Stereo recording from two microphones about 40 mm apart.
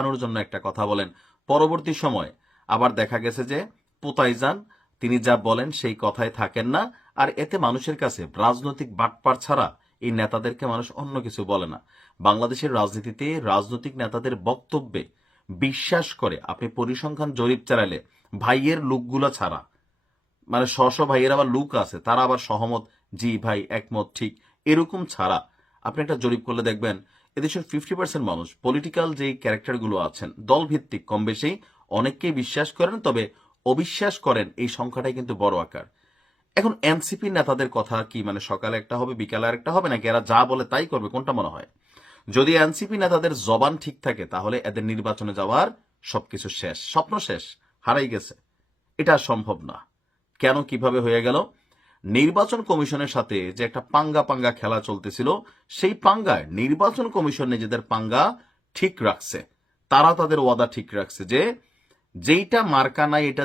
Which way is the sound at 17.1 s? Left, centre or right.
Centre.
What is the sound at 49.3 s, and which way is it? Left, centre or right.
A man's voice, centre.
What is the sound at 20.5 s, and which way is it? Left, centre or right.
A man's voice, right.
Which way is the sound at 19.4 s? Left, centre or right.
Centre.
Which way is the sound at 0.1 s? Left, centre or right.
Centre.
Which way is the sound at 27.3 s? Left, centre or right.
Centre.